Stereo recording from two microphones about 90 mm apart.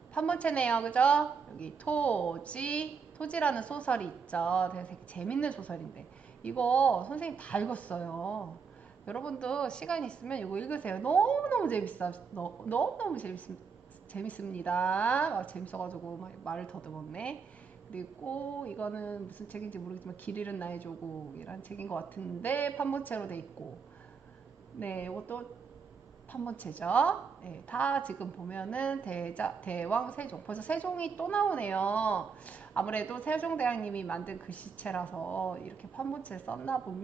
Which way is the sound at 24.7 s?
15° left (ahead or behind).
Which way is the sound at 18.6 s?
15° left (ahead or behind).